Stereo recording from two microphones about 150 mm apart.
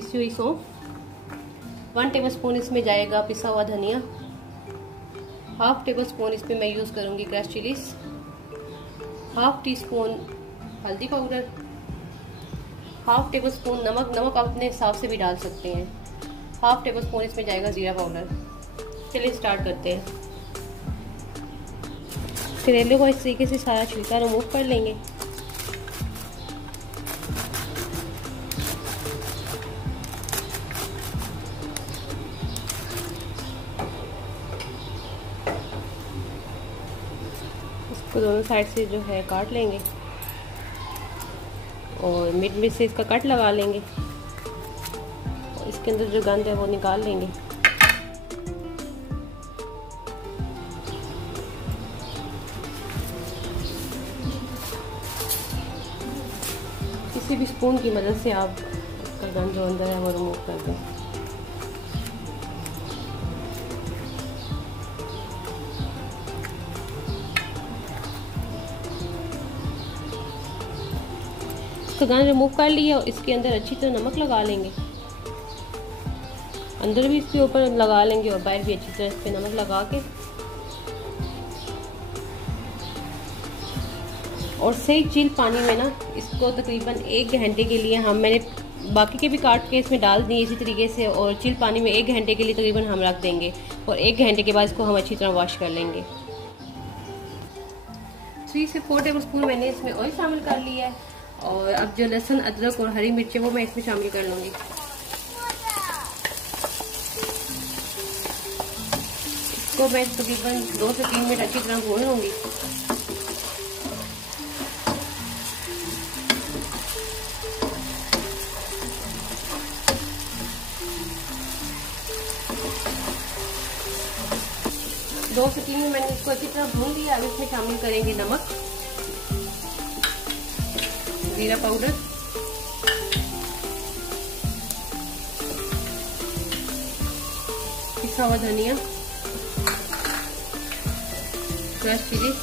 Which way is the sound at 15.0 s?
60° right (ahead or behind).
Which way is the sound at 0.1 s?
55° right (ahead or behind).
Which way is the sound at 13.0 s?
60° right (ahead or behind).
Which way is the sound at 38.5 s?
50° left (ahead or behind).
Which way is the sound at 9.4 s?
60° right (ahead or behind).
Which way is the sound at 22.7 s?
60° left (ahead or behind).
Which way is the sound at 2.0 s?
55° right (ahead or behind).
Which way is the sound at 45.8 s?
45° left (ahead or behind).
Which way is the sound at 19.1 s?
60° right (ahead or behind).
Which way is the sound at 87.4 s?
60° left (ahead or behind).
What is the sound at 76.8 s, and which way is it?
A woman's voice, 45° left (ahead or behind).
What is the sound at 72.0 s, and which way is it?
A woman's voice, 35° left (ahead or behind).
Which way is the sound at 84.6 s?
50° left (ahead or behind).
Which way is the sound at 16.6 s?
55° right (ahead or behind).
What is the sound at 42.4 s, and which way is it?
A woman's voice, 50° left (ahead or behind).